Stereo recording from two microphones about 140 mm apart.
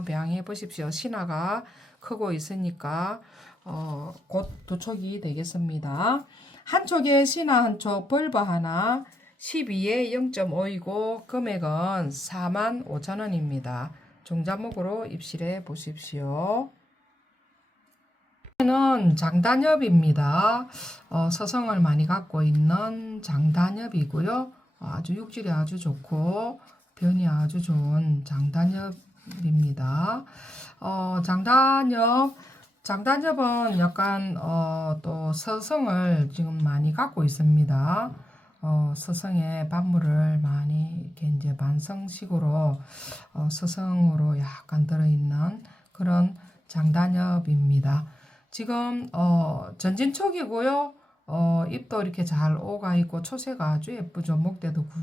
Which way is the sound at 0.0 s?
Centre (ahead or behind).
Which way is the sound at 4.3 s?
25° left (ahead or behind).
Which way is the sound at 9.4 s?
10° left (ahead or behind).